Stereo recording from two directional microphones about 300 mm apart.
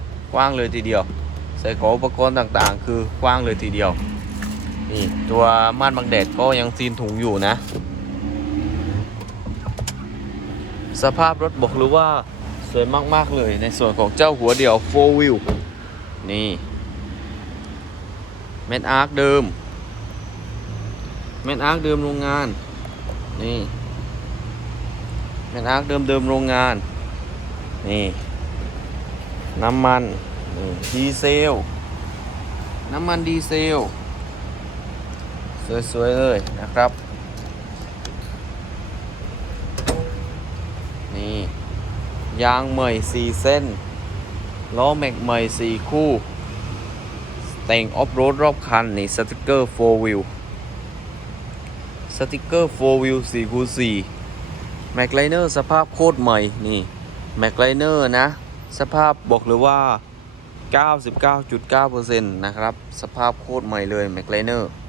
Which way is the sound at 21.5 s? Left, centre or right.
Centre.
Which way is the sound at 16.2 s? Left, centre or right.
Centre.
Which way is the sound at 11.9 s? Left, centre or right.
Centre.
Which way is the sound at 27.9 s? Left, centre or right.
Centre.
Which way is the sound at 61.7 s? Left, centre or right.
Centre.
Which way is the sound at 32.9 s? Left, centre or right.
Centre.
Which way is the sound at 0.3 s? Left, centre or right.
Centre.